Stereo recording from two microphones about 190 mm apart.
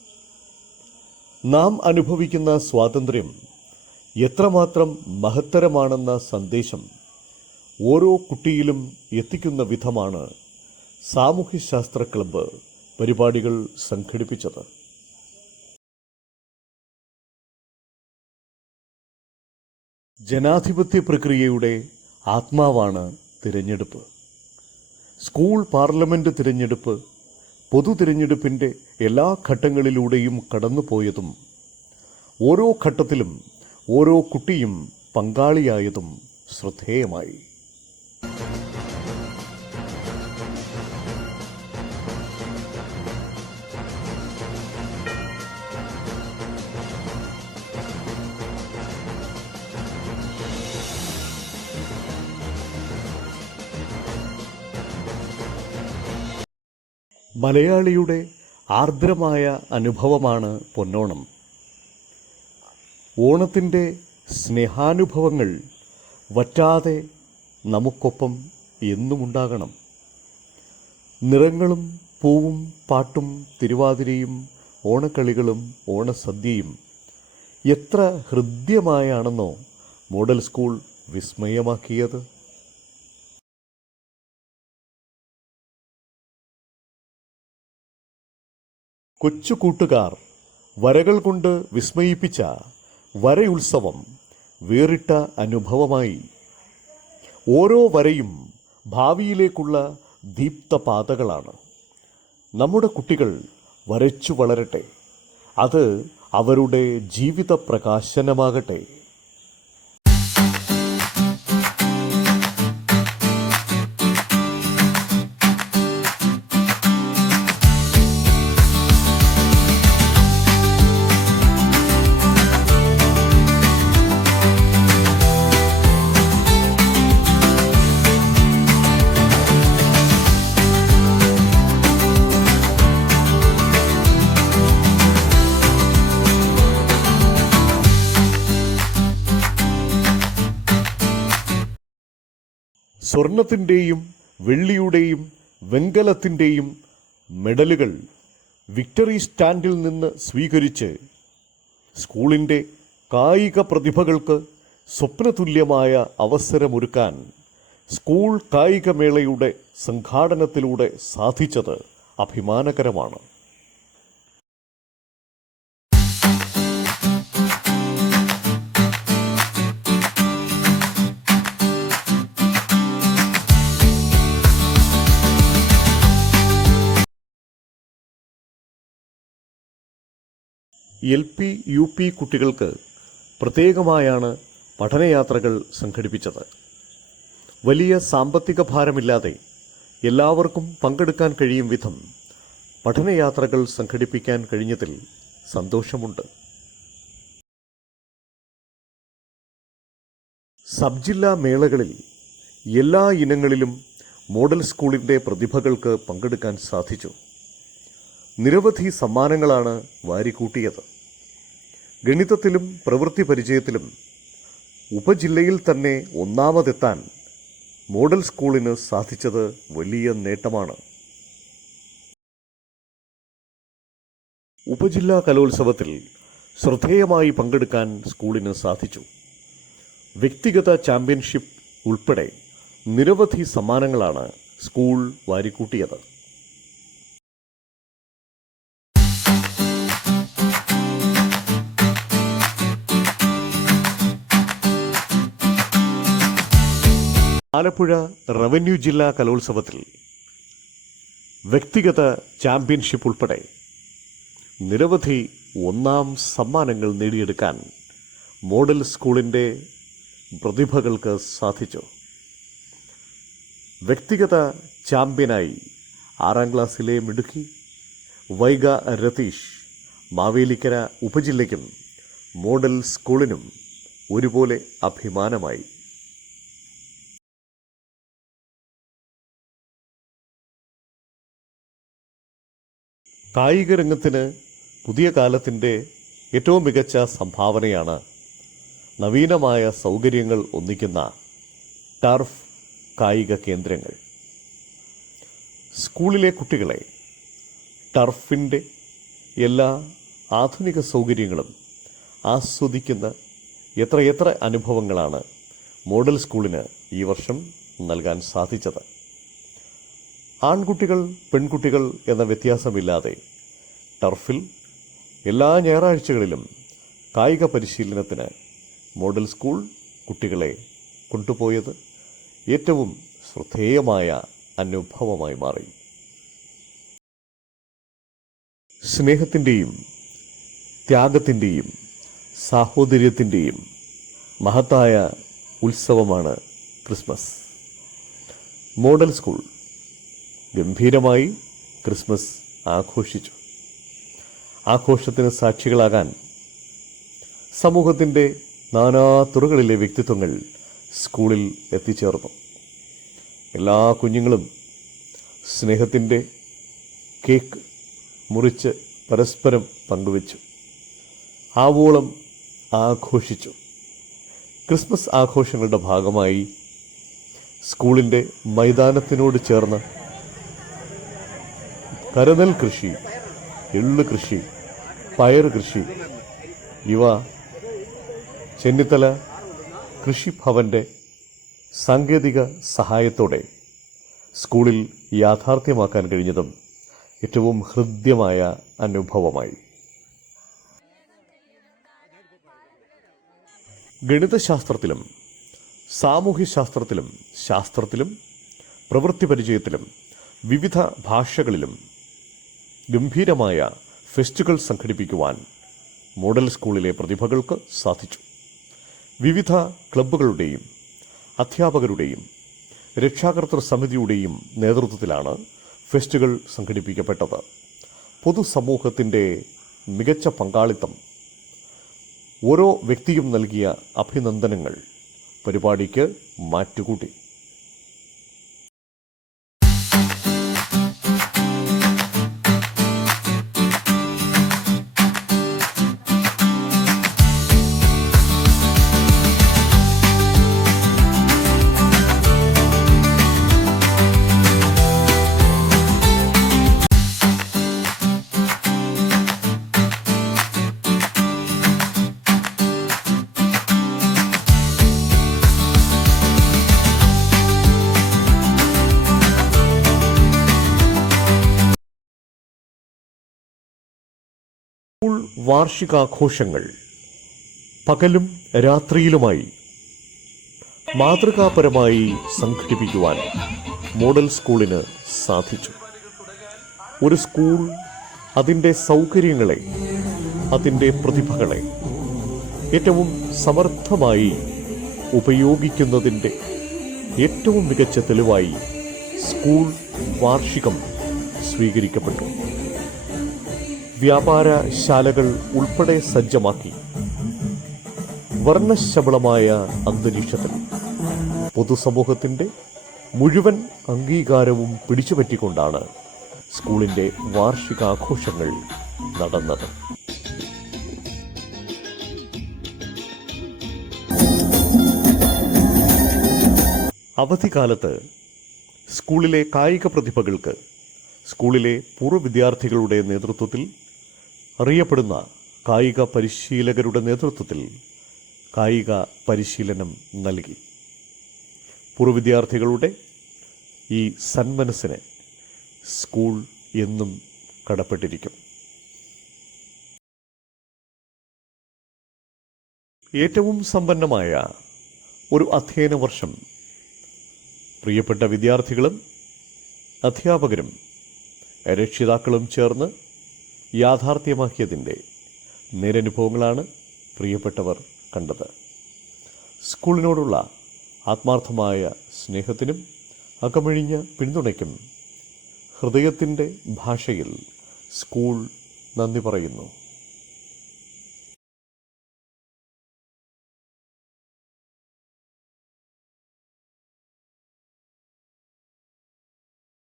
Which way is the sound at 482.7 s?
30° right (ahead or behind).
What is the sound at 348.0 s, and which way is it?
Speech, 35° right (ahead or behind).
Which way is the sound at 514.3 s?
45° right (ahead or behind).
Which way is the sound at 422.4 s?
25° right (ahead or behind).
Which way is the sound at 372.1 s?
30° right (ahead or behind).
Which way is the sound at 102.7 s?
30° right (ahead or behind).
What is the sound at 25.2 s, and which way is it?
Speech, 30° right (ahead or behind).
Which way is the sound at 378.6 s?
30° right (ahead or behind).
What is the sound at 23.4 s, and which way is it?
Speech, 30° right (ahead or behind).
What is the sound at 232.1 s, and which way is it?
Speech, 30° right (ahead or behind).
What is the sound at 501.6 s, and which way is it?
Speech, 25° right (ahead or behind).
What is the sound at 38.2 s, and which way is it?
Music, centre (ahead or behind).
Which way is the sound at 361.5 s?
35° right (ahead or behind).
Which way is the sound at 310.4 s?
30° right (ahead or behind).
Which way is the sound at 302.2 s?
35° right (ahead or behind).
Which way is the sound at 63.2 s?
30° right (ahead or behind).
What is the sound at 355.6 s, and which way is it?
Speech, 30° right (ahead or behind).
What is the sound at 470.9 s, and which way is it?
Speech, 35° right (ahead or behind).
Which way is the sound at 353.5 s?
35° right (ahead or behind).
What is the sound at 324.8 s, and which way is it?
Speech, 30° right (ahead or behind).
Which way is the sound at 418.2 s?
25° right (ahead or behind).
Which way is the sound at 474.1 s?
30° right (ahead or behind).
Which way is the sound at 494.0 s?
30° right (ahead or behind).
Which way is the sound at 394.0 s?
40° right (ahead or behind).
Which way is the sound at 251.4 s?
35° right (ahead or behind).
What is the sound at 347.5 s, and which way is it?
Speech, 30° right (ahead or behind).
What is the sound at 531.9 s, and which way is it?
Speech, 35° right (ahead or behind).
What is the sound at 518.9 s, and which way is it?
Speech, 40° right (ahead or behind).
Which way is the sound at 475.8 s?
Centre (ahead or behind).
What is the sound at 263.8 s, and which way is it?
Speech, 25° right (ahead or behind).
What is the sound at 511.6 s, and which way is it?
Music, 90° right.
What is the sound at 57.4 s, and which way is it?
Speech, 35° right (ahead or behind).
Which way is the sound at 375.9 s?
55° left (ahead or behind).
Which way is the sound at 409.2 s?
35° right (ahead or behind).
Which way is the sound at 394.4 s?
35° right (ahead or behind).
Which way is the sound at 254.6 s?
30° right (ahead or behind).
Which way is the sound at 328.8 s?
35° right (ahead or behind).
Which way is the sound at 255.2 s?
30° right (ahead or behind).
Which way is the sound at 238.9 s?
Centre (ahead or behind).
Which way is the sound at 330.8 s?
40° right (ahead or behind).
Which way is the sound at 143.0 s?
35° right (ahead or behind).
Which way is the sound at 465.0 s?
35° right (ahead or behind).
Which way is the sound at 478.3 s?
35° right (ahead or behind).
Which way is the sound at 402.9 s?
35° right (ahead or behind).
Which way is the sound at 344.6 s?
35° right (ahead or behind).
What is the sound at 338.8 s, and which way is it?
Speech, 30° right (ahead or behind).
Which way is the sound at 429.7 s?
Centre (ahead or behind).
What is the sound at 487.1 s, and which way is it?
Speech, 35° right (ahead or behind).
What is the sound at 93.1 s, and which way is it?
Speech, 30° right (ahead or behind).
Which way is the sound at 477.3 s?
Centre (ahead or behind).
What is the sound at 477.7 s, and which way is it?
Music, centre (ahead or behind).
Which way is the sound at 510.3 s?
60° right (ahead or behind).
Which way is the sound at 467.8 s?
35° right (ahead or behind).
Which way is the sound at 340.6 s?
35° right (ahead or behind).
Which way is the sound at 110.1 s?
Centre (ahead or behind).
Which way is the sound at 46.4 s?
Centre (ahead or behind).